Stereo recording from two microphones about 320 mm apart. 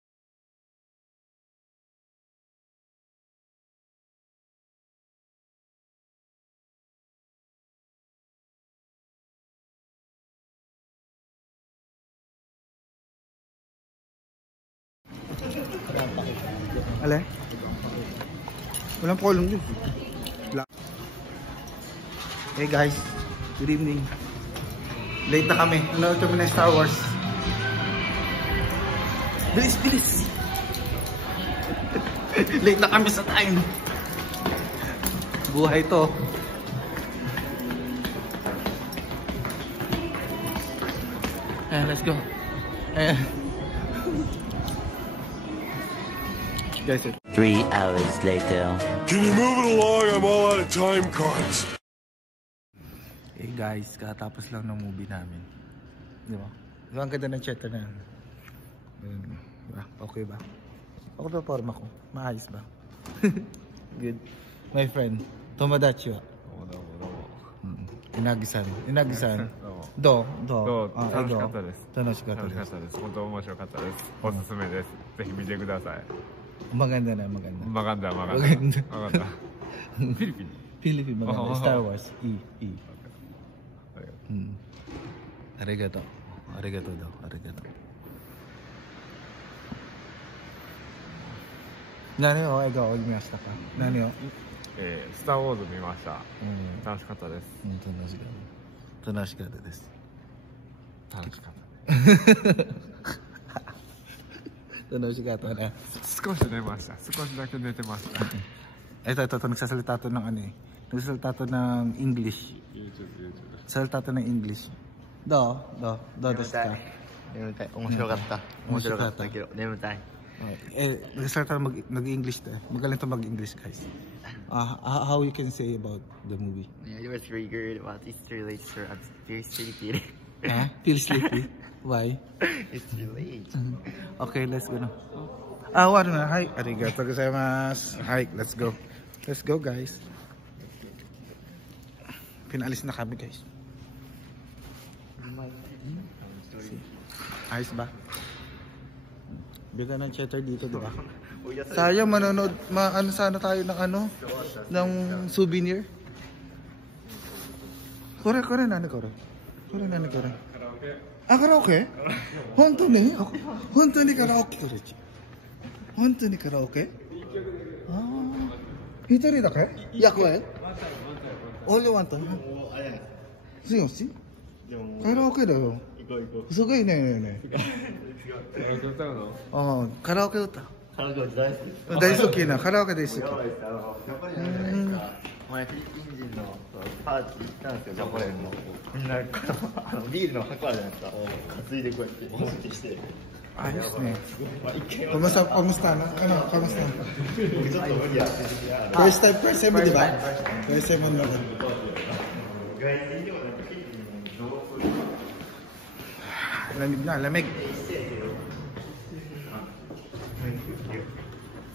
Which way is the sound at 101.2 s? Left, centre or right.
Centre.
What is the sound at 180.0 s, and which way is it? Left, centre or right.
Speech, centre.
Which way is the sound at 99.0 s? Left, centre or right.
Centre.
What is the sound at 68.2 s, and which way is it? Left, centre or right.
Speech, right.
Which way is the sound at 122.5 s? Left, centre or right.
Centre.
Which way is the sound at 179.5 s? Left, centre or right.
Centre.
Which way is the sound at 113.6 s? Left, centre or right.
Centre.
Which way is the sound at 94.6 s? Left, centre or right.
Centre.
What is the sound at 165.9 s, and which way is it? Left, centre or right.
A man's voice, left.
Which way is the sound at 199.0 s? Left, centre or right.
Left.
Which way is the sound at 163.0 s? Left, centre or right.
Centre.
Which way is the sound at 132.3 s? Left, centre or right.
Centre.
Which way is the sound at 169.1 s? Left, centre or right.
Left.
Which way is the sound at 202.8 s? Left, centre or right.
Left.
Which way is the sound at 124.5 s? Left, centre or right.
Centre.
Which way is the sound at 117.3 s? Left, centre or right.
Centre.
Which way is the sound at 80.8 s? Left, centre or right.
Right.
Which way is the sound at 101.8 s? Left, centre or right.
Right.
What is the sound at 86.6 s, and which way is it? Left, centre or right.
Speech, centre.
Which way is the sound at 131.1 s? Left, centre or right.
Centre.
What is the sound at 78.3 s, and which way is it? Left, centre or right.
A man's voice, right.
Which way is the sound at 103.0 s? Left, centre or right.
Centre.